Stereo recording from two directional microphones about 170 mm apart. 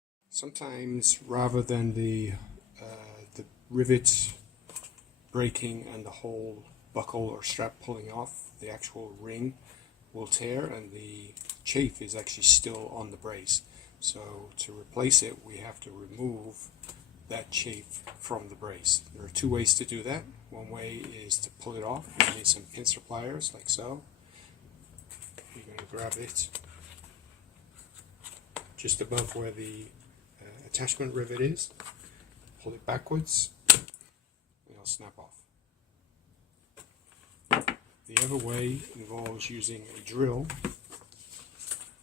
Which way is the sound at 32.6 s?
60° right (ahead or behind).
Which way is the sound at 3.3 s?
20° right (ahead or behind).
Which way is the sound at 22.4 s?
30° right (ahead or behind).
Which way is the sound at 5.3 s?
20° right (ahead or behind).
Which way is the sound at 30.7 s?
60° right (ahead or behind).